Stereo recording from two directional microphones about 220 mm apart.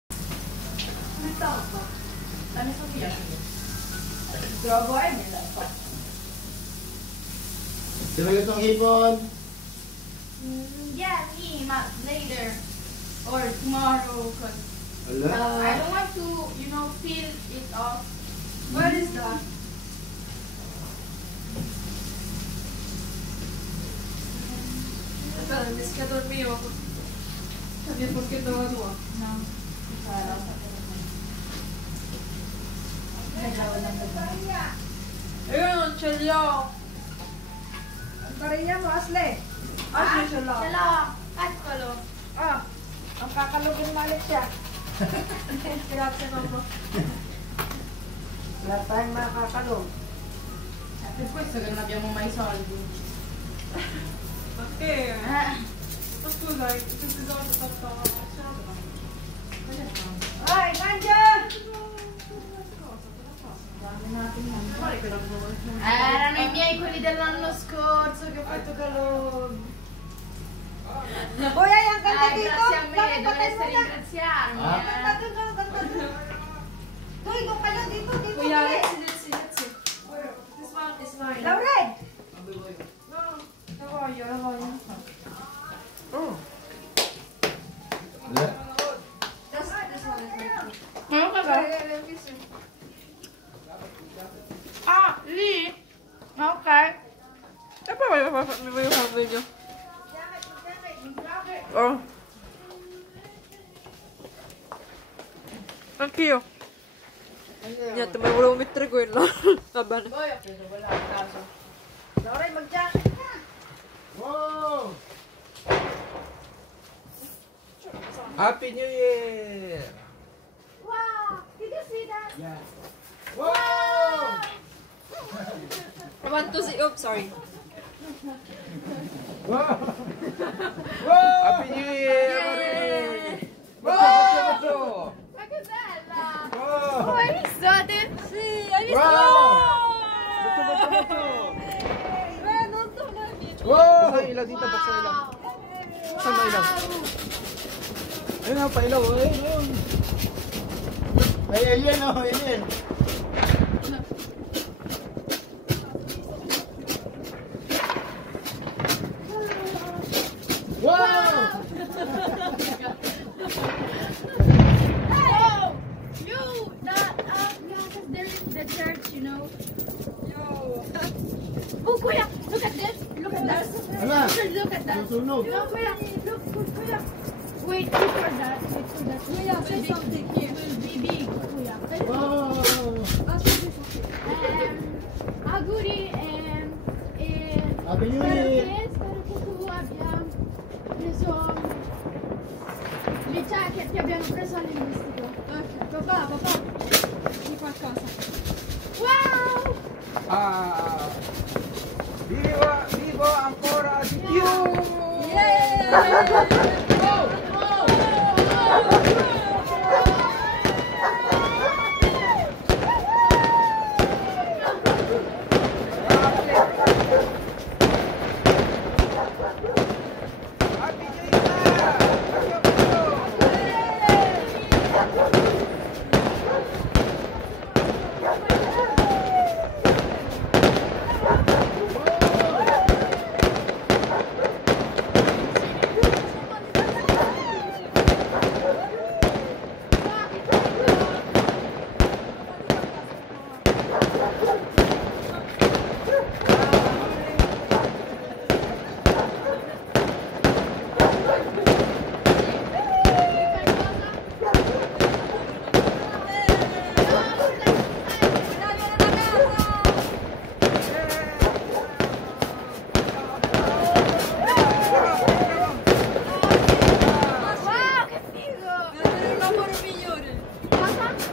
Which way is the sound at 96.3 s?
30° right (ahead or behind).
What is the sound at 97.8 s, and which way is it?
Dog, 10° left (ahead or behind).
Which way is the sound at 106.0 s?
10° left (ahead or behind).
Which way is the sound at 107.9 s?
10° left (ahead or behind).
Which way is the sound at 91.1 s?
25° right (ahead or behind).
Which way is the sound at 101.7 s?
10° left (ahead or behind).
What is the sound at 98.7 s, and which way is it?
Speech, 15° left (ahead or behind).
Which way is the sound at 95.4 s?
35° right (ahead or behind).